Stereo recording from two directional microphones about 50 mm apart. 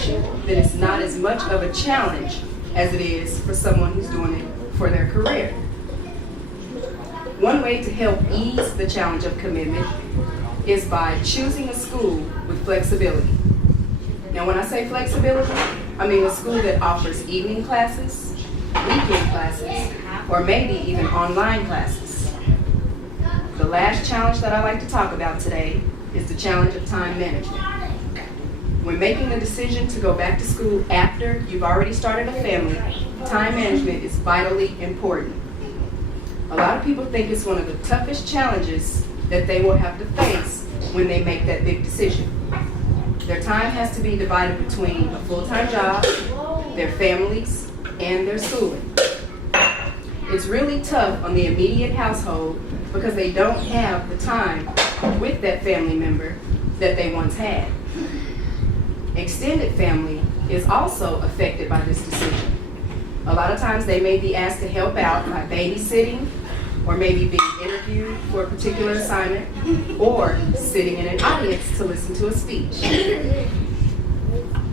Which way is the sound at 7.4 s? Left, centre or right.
Centre.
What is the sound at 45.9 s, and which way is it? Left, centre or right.
Speech, right.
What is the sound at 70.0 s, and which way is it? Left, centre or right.
Speech, right.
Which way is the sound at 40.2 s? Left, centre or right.
Right.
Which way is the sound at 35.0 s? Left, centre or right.
Centre.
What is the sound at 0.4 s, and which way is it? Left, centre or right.
Speech, centre.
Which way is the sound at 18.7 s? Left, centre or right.
Right.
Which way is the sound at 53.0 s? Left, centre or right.
Centre.